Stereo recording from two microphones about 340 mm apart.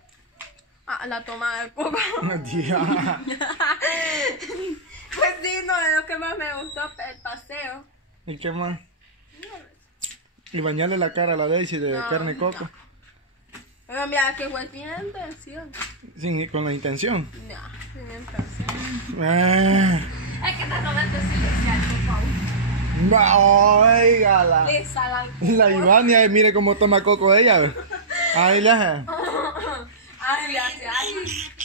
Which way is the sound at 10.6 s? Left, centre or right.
Centre.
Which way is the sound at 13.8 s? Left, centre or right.
Centre.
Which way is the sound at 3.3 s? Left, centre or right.
Centre.